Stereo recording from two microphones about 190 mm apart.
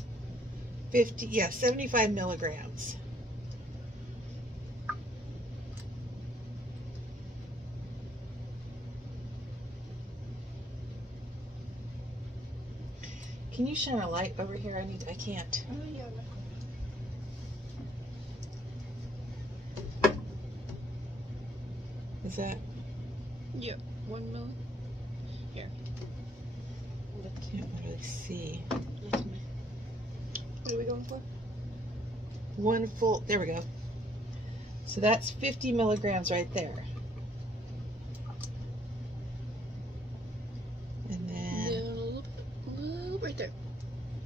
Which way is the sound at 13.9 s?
40° right (ahead or behind).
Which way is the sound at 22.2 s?
50° right (ahead or behind).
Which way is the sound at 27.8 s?
50° right (ahead or behind).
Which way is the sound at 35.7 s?
40° right (ahead or behind).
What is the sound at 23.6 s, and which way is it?
A woman's voice, 35° right (ahead or behind).